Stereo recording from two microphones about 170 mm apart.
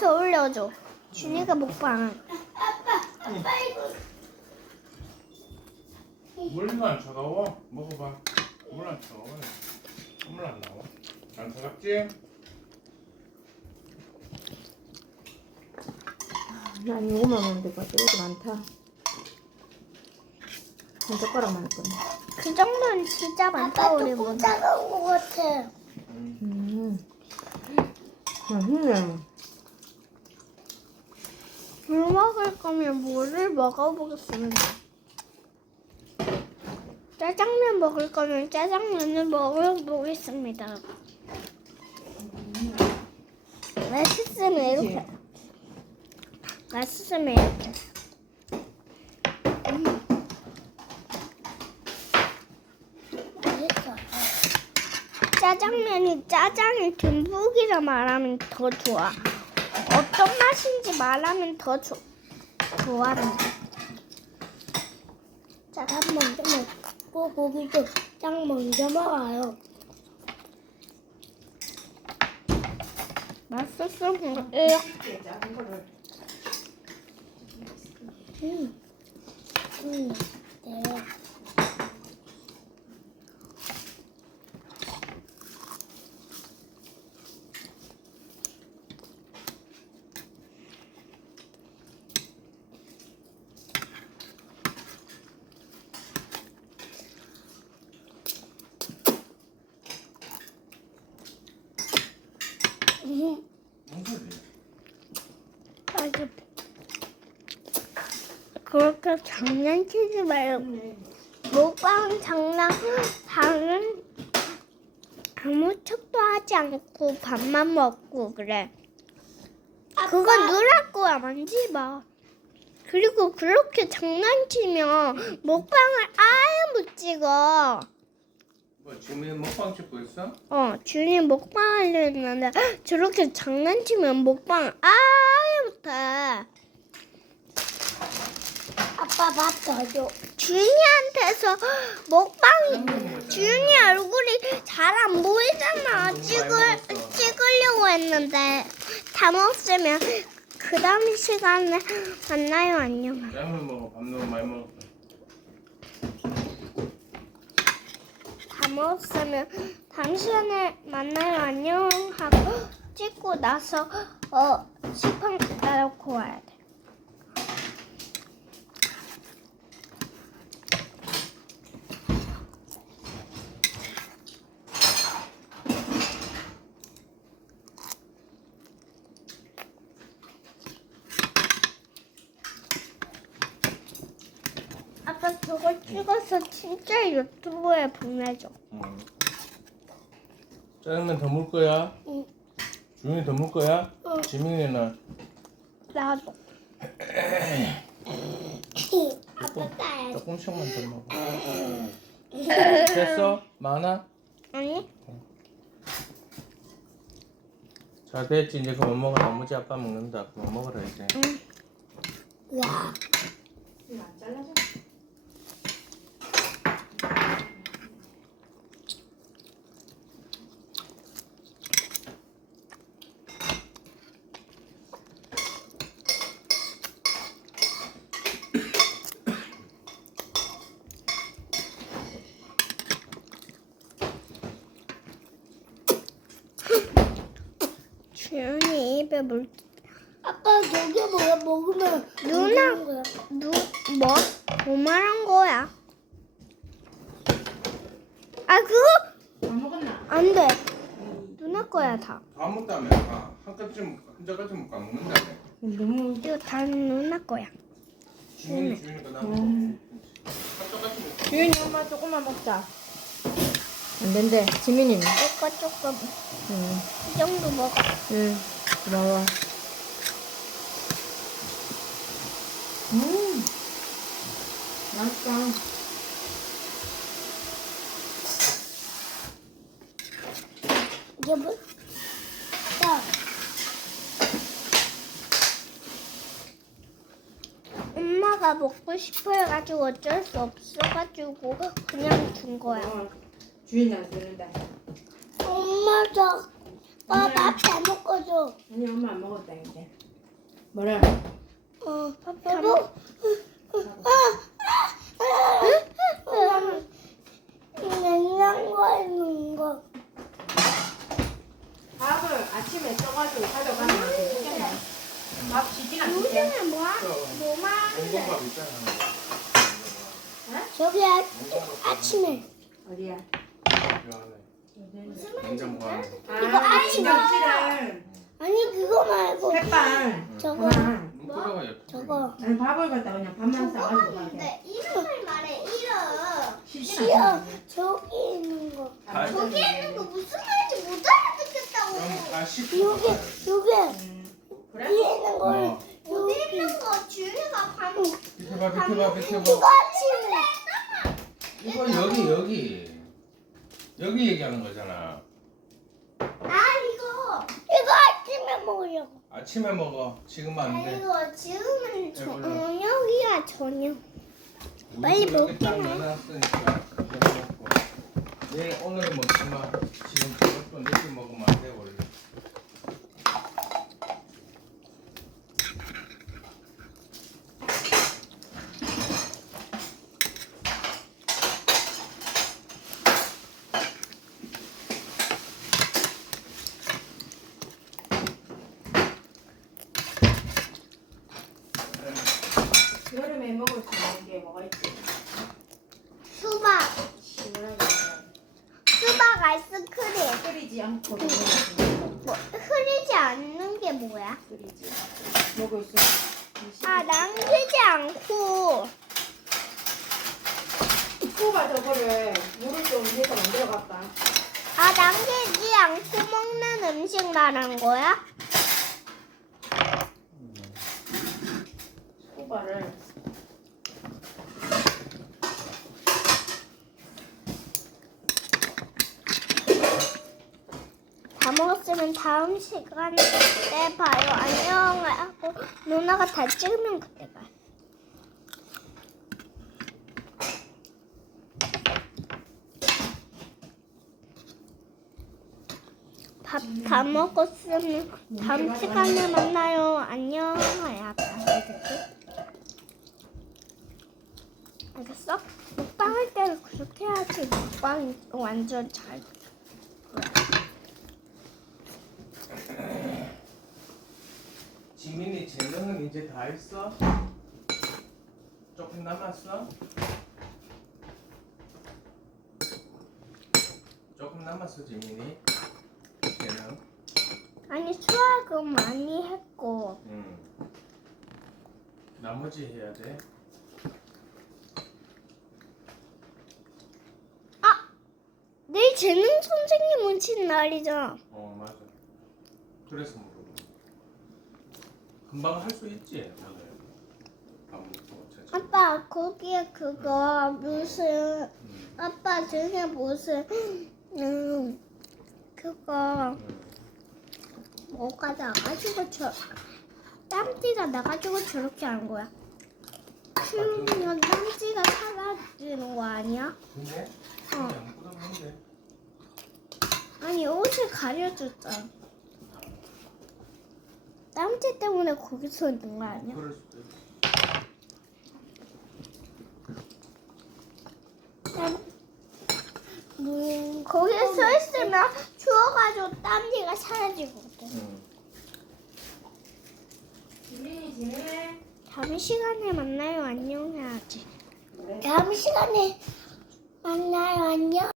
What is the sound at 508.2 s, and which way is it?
A child's voice, 10° left (ahead or behind).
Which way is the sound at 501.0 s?
15° left (ahead or behind).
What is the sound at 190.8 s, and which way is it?
Speech, 30° left (ahead or behind).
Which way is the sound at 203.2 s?
35° left (ahead or behind).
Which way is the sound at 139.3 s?
10° right (ahead or behind).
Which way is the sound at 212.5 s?
10° right (ahead or behind).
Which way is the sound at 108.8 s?
10° left (ahead or behind).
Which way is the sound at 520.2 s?
10° left (ahead or behind).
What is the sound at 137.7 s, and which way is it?
Crumpling, 15° right (ahead or behind).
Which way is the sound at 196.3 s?
30° right (ahead or behind).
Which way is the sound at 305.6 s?
20° left (ahead or behind).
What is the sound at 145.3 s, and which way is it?
Children playing, centre (ahead or behind).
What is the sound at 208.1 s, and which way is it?
Speech, 30° left (ahead or behind).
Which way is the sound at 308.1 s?
10° right (ahead or behind).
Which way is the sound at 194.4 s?
35° left (ahead or behind).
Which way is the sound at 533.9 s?
Centre (ahead or behind).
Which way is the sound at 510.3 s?
10° left (ahead or behind).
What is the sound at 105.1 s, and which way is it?
Mechanisms, 10° right (ahead or behind).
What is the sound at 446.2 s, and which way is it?
A woman's voice, 5° left (ahead or behind).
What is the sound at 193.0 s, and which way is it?
Speech, 30° left (ahead or behind).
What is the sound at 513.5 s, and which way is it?
A child's voice, 10° left (ahead or behind).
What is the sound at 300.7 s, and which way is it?
Speech, 35° left (ahead or behind).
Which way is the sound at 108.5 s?
10° left (ahead or behind).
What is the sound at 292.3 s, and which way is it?
Speech, 5° left (ahead or behind).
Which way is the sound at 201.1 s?
45° right (ahead or behind).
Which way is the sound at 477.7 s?
10° left (ahead or behind).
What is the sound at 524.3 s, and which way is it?
A child's voice, 15° left (ahead or behind).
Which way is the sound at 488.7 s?
15° left (ahead or behind).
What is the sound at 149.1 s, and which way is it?
A child's voice, 10° left (ahead or behind).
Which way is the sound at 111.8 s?
10° left (ahead or behind).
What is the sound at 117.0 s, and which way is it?
A child's voice, 20° left (ahead or behind).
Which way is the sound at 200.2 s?
30° left (ahead or behind).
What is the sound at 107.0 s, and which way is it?
Biting, 5° right (ahead or behind).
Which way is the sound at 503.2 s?
20° left (ahead or behind).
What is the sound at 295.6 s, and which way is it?
Child singing, 5° right (ahead or behind).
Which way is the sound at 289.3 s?
5° left (ahead or behind).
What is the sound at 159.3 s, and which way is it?
A woman's voice, centre (ahead or behind).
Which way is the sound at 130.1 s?
15° left (ahead or behind).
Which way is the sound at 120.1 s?
15° left (ahead or behind).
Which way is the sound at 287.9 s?
15° left (ahead or behind).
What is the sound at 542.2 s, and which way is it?
Speech, 20° left (ahead or behind).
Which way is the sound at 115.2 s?
15° left (ahead or behind).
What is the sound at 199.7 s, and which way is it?
Speech, 10° left (ahead or behind).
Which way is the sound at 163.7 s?
5° left (ahead or behind).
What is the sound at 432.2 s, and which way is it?
A woman's voice, 10° left (ahead or behind).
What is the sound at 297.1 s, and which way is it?
A woman's voice, 5° right (ahead or behind).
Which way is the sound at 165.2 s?
5° left (ahead or behind).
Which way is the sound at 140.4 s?
5° left (ahead or behind).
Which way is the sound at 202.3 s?
10° left (ahead or behind).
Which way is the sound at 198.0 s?
5° left (ahead or behind).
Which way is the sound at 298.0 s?
30° right (ahead or behind).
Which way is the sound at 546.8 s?
10° right (ahead or behind).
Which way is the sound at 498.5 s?
20° left (ahead or behind).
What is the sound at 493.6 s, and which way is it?
Biting, 15° left (ahead or behind).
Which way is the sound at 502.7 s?
5° left (ahead or behind).